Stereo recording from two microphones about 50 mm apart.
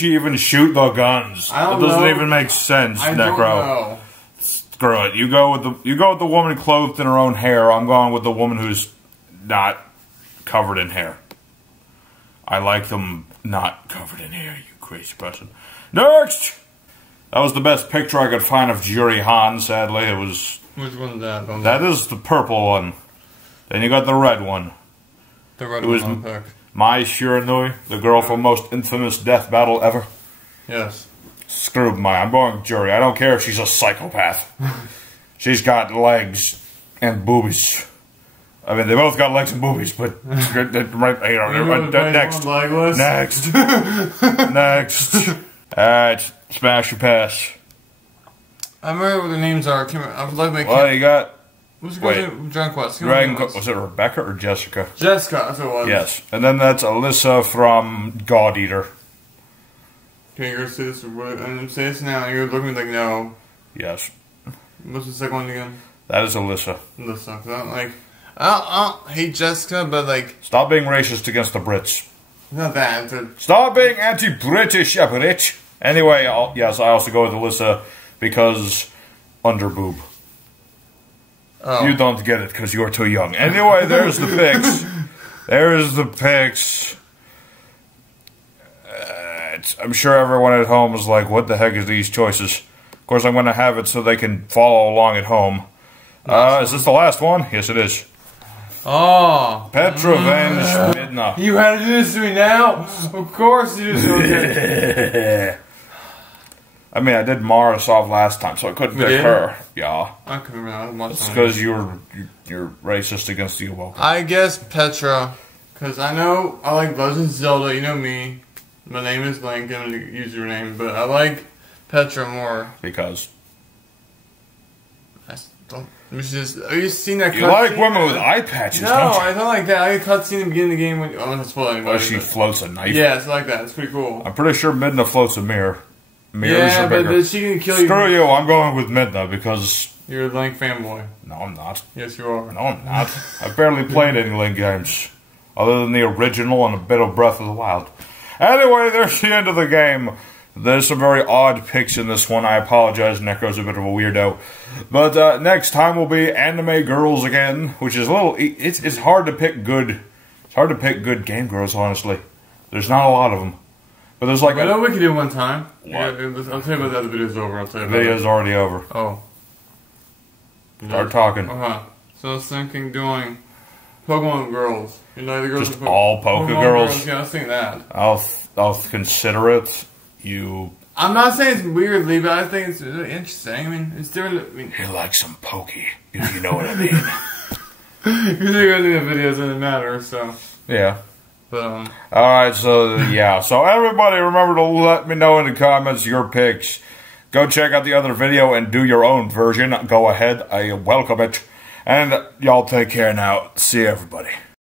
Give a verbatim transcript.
you even shoot the guns? I don't know. It doesn't know. even make sense, I Necro. Don't know. Screw it. You go with the you go with the woman clothed in her own hair. I'm going with the woman who's not covered in hair. I like them not covered in hair, you crazy person. Next! That was the best picture I could find of Juri Han, sadly. It was... Which one is that? One that is the purple one. Then you got the red one. The red it one was on pick. Mai Shiranui, the girl from most infamous death battle ever. Yes. Screw Mai. I'm going Juri. I don't care if she's a psychopath. She's got legs and boobies. I mean, they both got legs and boobies, but right, next, next, next. All right, smash your pass. I remember what the names are. I would like to make. Well, you got. What's the name? Dragon Quest. Dragon Quest. Was it Rebecca or Jessica? Jessica, that's what it was. Yes, and then that's Alyssa from God Eater. Can you go say this? I'm say this now. You're looking like no. Yes. What's the second one again? That is Alyssa. Alyssa. I don't like. I don't hate Jessica, but like... Stop being racist against the Brits. Not that. Stop being anti-British, you bitch. Anyway, I'll, yes, I also go with Alyssa because underboob. Oh. You don't get it because you're too young. Anyway, there's the picks. There's the picks. Uh, I'm sure everyone at home is like, what the heck is these choices? Of course, I'm going to have it so they can follow along at home. Uh, is this the last one? Yes, it is. Oh. Petrovenge mm. Midna. You had to do this to me now? Of course you did. I mean, I did Marisov last time, so I couldn't pick her. Yeah. I couldn't remember that. It's because you're, you're racist against the Awoken. I guess Petra. Because I know I like Legend of Zelda. You know me. My name is Link. I'm going to use your name. But I like Petra more. Because? I don't... Just, are you seeing that You like women with eye patches, no, don't you? No, I don't like that. I like a cutscene at the beginning of the game when... Oh, I'm not spoiling anybody. Well, she but, floats a knife. Yeah, it's like that. It's pretty cool. I'm pretty sure Midna floats a mirror. Mirrors yeah, are bigger. But she can kill you. Screw you, I'm going with Midna because... You're a Link fanboy. No, I'm not. Yes, you are. No, I'm not. I've barely played any Link games. Other than the original and a bit of Breath of the Wild. Anyway, there's the end of the game. There's some very odd picks in this one. I apologize, Necro's a bit of a weirdo. But uh, next time will be Anime Girls again, which is a little... It's, it's hard to pick good... It's hard to pick good game girls, honestly. There's not a lot of them. But there's like... I know we could do one time. What? Yeah, was, I'll tell you about that. The video's over. I'll tell you about The video's it. already over. Oh. Start yeah. talking. Uh-huh. So I was thinking doing Pokemon Girls. You know, the girls Just all Poke Pokemon Girls? girls? Yeah, I was thinking that. I'll, I'll consider it. You... I'm not saying it's weirdly, but I think it's really interesting. I mean, it's different. I mean, you like some pokey, if you know what I mean. Usually I do the videos doesn't matter, so... Yeah. But, um... Alright, so, yeah. So, everybody, remember to let me know in the comments your picks. Go check out the other video and do your own version. Go ahead. I welcome it. And y'all take care now. See you, everybody.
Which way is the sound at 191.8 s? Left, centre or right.
Left.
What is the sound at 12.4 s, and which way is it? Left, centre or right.
Speech, left.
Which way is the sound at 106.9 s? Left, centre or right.
Left.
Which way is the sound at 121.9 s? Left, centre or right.
Centre.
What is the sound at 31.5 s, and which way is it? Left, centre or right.
Speech, left.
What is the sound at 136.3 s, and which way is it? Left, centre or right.
Music, left.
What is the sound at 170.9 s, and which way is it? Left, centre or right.
Speech, left.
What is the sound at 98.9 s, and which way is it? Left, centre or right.
Speech, centre.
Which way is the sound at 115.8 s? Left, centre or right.
Right.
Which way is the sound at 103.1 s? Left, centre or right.
Right.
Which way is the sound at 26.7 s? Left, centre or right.
Left.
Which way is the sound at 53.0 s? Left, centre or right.
Left.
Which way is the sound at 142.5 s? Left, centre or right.
Left.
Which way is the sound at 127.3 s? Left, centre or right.
Left.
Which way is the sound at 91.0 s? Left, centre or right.
Left.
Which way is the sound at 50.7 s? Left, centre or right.
Left.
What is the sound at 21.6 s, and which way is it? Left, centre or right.
Speech, left.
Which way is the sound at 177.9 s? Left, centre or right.
Left.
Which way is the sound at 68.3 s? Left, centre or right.
Centre.